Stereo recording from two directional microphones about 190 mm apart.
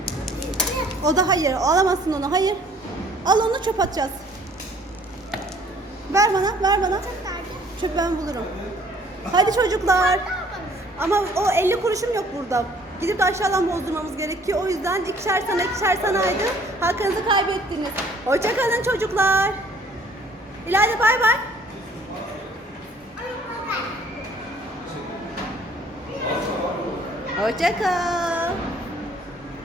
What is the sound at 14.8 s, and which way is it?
A woman's voice, 15° right (ahead or behind).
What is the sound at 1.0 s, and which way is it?
A woman's voice, 20° right (ahead or behind).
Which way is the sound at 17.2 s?
25° right (ahead or behind).